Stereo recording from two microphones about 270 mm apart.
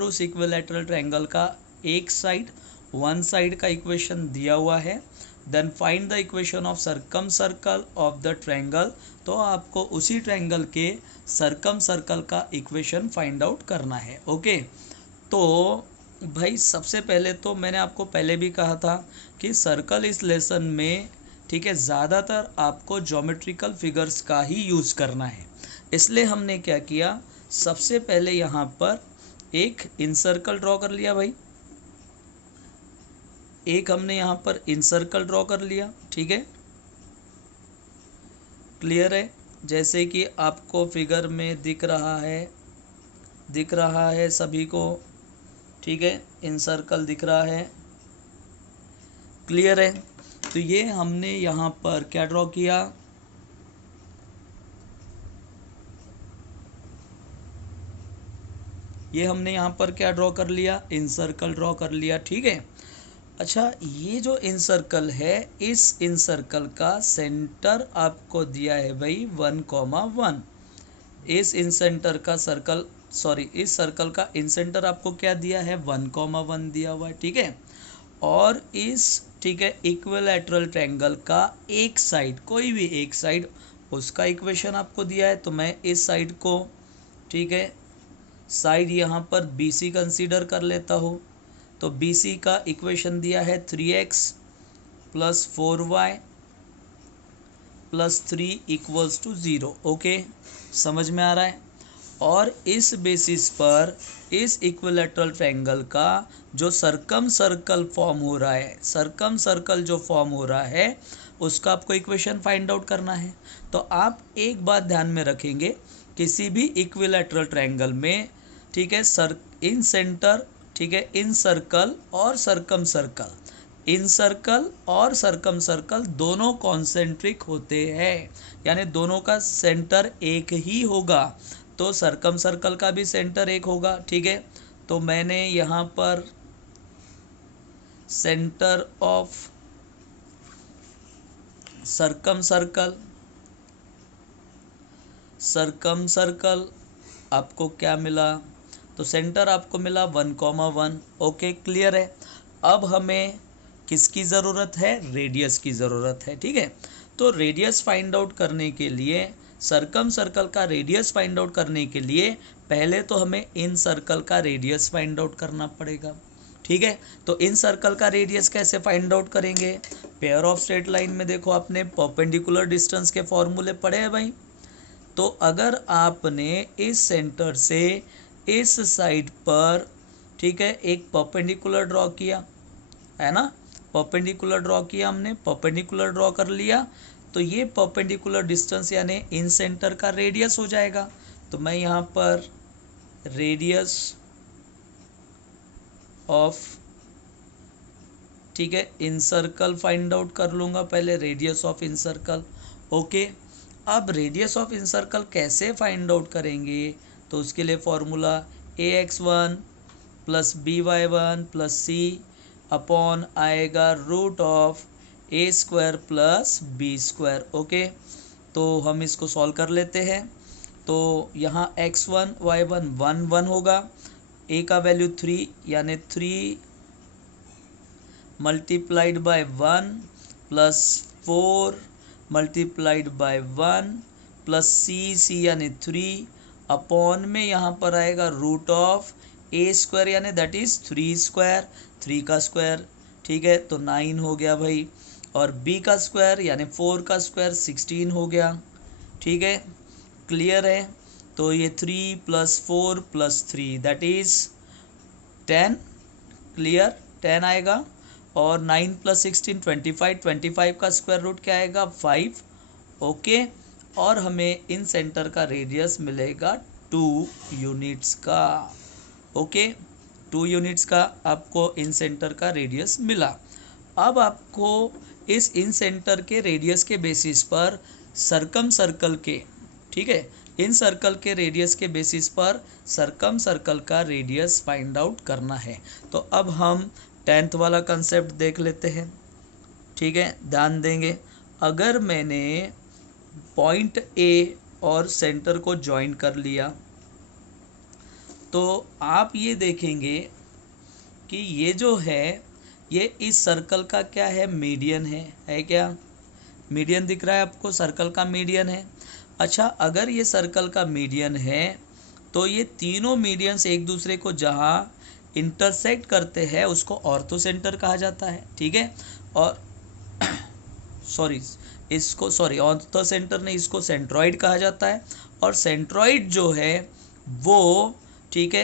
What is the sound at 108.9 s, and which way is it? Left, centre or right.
Speech, left.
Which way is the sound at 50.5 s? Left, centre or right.
Left.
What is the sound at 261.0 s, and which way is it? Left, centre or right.
Speech, left.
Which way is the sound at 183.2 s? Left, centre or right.
Left.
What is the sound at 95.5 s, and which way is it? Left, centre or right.
Speech, left.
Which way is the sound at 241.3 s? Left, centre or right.
Left.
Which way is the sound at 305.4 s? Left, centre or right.
Left.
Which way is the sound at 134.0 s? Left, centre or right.
Left.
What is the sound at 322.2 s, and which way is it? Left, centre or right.
A man's voice, left.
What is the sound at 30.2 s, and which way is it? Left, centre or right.
Speech, left.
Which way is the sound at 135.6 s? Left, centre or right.
Left.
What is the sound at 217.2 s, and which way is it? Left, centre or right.
A man's voice, left.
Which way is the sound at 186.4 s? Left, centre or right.
Left.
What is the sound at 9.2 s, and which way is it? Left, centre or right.
Speech, left.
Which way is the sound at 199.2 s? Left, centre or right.
Left.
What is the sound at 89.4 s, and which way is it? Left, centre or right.
Speech, left.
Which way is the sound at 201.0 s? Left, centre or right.
Left.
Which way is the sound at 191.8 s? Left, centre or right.
Left.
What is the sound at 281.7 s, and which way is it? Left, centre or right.
Speech, left.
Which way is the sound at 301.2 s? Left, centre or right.
Left.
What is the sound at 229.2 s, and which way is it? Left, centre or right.
A man's voice, left.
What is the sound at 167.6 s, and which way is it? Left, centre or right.
Speech, left.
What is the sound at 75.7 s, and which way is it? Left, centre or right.
A man's voice, left.